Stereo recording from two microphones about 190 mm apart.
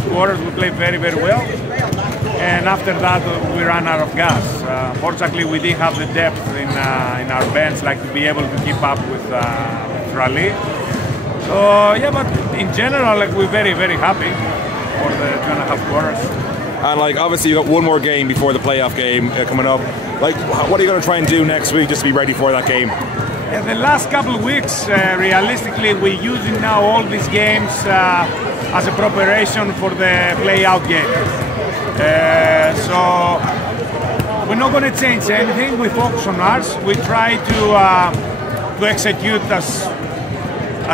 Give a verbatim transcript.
Quarters we played very, very well, and after that we ran out of gas. Uh, fortunately, we didn't have the depth in uh, in our bench, like to be able to keep up with, uh, with Rally. So yeah, but in general, like we're very, very happy for the two and a half quarters. And like obviously you got one more game before the playoff game uh, coming up. Like, what are you going to try and do next week just to be ready for that game? Yeah, the last couple of weeks, uh, realistically, we're using now all these games uh, as a preparation for the play-out game. Uh, so we're not going to change anything. We focus on ours. We try to uh, to execute as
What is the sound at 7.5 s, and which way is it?
Speech, 10° left (ahead or behind).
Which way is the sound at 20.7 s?
25° left (ahead or behind).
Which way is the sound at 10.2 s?
10° left (ahead or behind).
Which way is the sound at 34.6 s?
10° left (ahead or behind).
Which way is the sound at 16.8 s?
25° left (ahead or behind).